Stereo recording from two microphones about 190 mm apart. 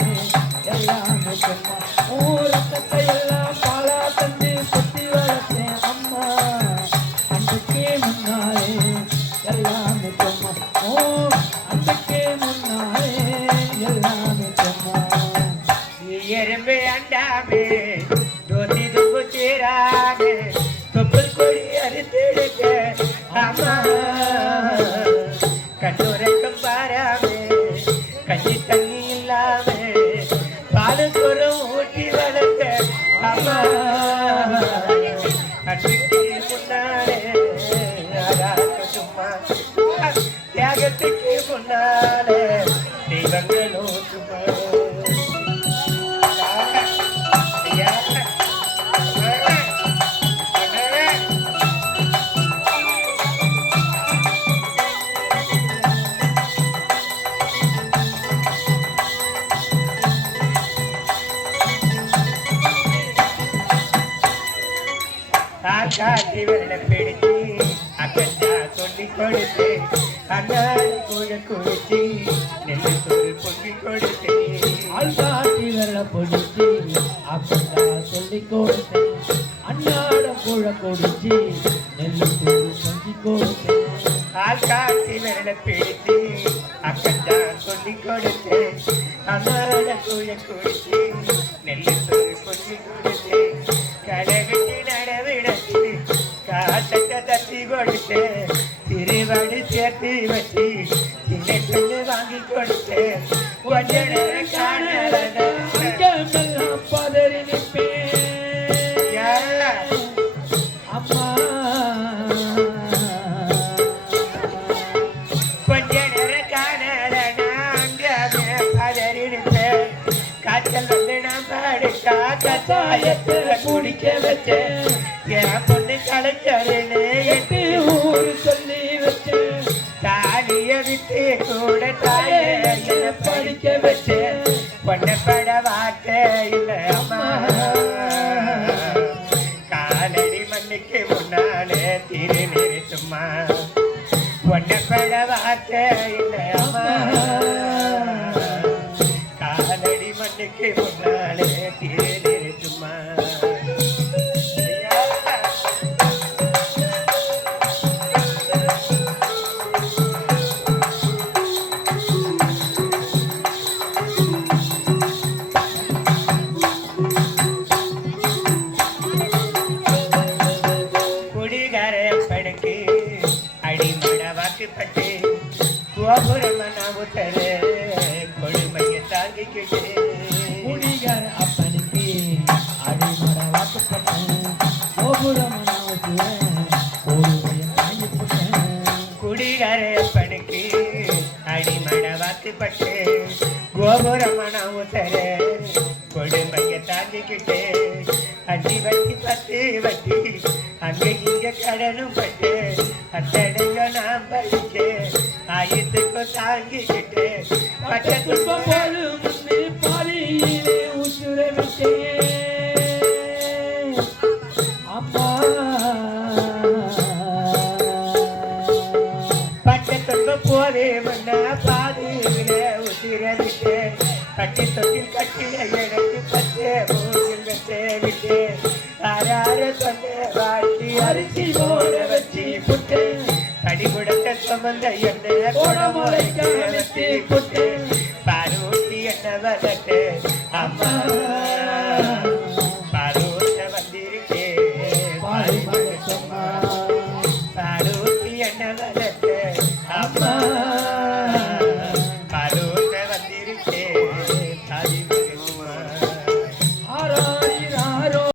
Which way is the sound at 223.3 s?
10° right (ahead or behind).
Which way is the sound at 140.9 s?
5° right (ahead or behind).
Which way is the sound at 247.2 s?
10° right (ahead or behind).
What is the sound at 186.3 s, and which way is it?
Music, 15° right (ahead or behind).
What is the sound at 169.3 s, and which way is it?
Music, 5° right (ahead or behind).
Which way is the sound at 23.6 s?
10° right (ahead or behind).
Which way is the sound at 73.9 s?
10° right (ahead or behind).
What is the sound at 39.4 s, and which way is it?
Music, 10° right (ahead or behind).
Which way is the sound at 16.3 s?
10° right (ahead or behind).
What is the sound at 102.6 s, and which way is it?
Music, 10° right (ahead or behind).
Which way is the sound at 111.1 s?
10° right (ahead or behind).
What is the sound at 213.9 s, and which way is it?
Music, 10° right (ahead or behind).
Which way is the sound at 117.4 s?
10° right (ahead or behind).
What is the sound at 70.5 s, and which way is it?
Music, 10° right (ahead or behind).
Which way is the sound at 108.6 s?
10° right (ahead or behind).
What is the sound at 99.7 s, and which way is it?
Speech, 10° right (ahead or behind).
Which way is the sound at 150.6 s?
10° right (ahead or behind).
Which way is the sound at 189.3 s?
10° right (ahead or behind).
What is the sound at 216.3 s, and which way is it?
Music, 5° right (ahead or behind).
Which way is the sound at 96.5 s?
10° right (ahead or behind).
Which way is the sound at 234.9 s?
10° right (ahead or behind).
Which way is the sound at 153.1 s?
10° right (ahead or behind).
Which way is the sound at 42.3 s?
10° right (ahead or behind).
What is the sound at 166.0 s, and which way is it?
Music, 10° right (ahead or behind).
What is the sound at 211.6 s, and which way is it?
Music, 10° right (ahead or behind).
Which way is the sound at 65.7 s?
10° right (ahead or behind).